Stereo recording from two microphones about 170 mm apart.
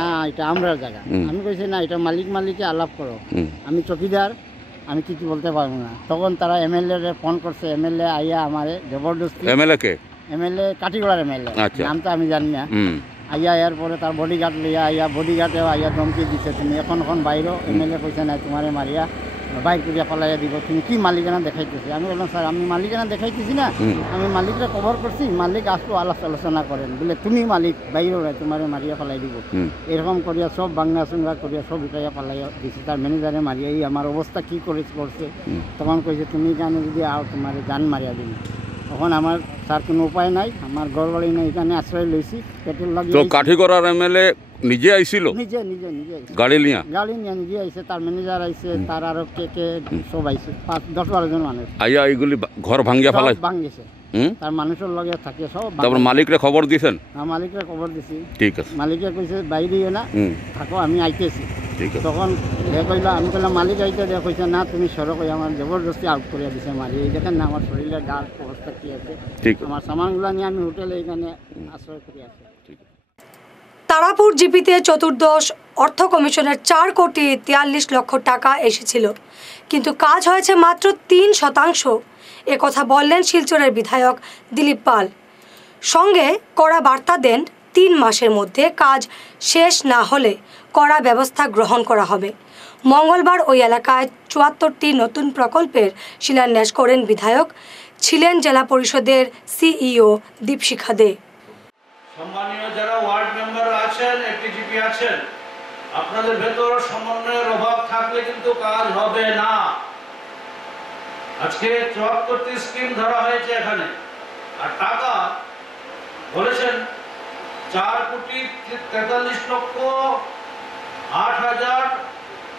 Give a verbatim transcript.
হ্যাঁ এটা আমরা জায়গা। আমি কইছি না এটা মালিক মালিকে আলাপ করো, আমি চকিদার, আমি কিছু বলতে পারবো না। তখন তারা এমএলএ ফোন করছে, এমএলএ আইয়া আমারে জবরদস্তি, এমএলএ কে এমএলএ কাটিগড়ার এমএলএ, নামটা আমি জানি না। আইয়া এর পরে তার বডিগার্ড লইয়া আইয়া, বডিগার্ডেও আইয়া ধমকি দিচ্ছে, তুমি এখন এখন বাইরো, এমএলএ কইছে না তোমারে মারিয়া বাইর করিয়া পালাইয়া দিব, তুমি কি মালিকানা দেখাইতেছি? আমি বললাম স্যার আমি মালিকানা দেখাইতেছি না, আমি মালিকরা কভার করছি, মালিক আসলো আলাপ আলোচনা করেন, বলে তুমি মালিক বাইরো তোমারে মারিয়া পালাই দিব, এরকম করিয়া সব বাংলা সুঙ্গা করিয়া সব উঠাইয়া পালাইয়া দিছি। তার ম্যানেজারে মারিয়া এই আমার অবস্থা কী করে করছে, তখন কইছে তুমি জানো যদি আও তোমার জান মারিয়া দিন। তখন আমার তার কোনো উপায় নাই, আমার ঘর বাড়ি নাই, এখানে আশ্রয় লইছি, পেট্রোল লাগিয়ে। তো কাঠিগড়ার এমএলএ নিজে আইছিল? নিজে নিজে নিজে গাড়ি নিয়া গাড়ি নিয়ে নিজে আইছে, তার ম্যানেজার আইছে, তার আরো কে কে সব আইছে, পাঁচ দশ বারো জন মানুষ আইয়া এইগুলি ঘর ভাঙ্গিয়া ফেলাই ভাঙ্গিছে। তার মানুষের লগে থাকে সব। তারপর মালিকরে খবর দিছেন? হ্যাঁ মালিকরে খবর দিছি। ঠিক আছে। মালিকে কইছে বাইরে না থাকো, আমি আইতেছি। তখন এ কইলা, আমি কইলাম মালিক আইতে দেয়া, কইছে না তুমি সড়ক হয়ে আমার জবরদস্তি আউট করে দিছে মারি। এই দেখেন না আমার শরীরের গার অবস্থা কি আছে, আমার সামানগুলো নিয়ে আমি হোটেলে এখানে আশ্রয় করে আছি। তারাপুর জিপিতে চতুর্দশ অর্থ কমিশনের চার কোটি তিয়াল্লিশ লক্ষ টাকা এসেছিল, কিন্তু কাজ হয়েছে মাত্র তিন শতাংশ। এ কথা বললেন শিলচরের বিধায়ক দিলীপ পাল। সঙ্গে কড়া বার্তা দেন তিন মাসের মধ্যে কাজ শেষ না হলে কড়া ব্যবস্থা গ্রহণ করা হবে। মঙ্গলবার ওই এলাকায় চুয়াত্তরটি নতুন প্রকল্পের শিলান্যাস করেন বিধায়ক। ছিলেন জেলা পরিষদের সিইও দীপশিখা দে। সম্মানীয় যারা ওয়ার্ড মেম্বার আছেন, এপিজিপি আছেন, আপনাদের ভেতর সমন্বয়ের অভাব থাকলে কিন্তু কাজ হবে না। আজকে চুয়াত্তরটি স্কিম ধরা হয়েছে এখানে, আর টাকা বলেছেন চার কোটি তেতাল্লিশ লক্ষ আট হাজার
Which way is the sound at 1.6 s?
5° right (ahead or behind).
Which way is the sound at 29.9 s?
10° right (ahead or behind).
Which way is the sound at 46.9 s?
15° right (ahead or behind).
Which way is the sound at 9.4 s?
10° left (ahead or behind).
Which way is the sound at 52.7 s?
5° left (ahead or behind).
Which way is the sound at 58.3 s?
5° left (ahead or behind).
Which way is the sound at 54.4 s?
10° right (ahead or behind).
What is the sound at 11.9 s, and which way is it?
Speech, 10° right (ahead or behind).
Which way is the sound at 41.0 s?
10° right (ahead or behind).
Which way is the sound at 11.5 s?
10° left (ahead or behind).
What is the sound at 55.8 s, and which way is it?
Speech, 10° left (ahead or behind).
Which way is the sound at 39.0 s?
10° right (ahead or behind).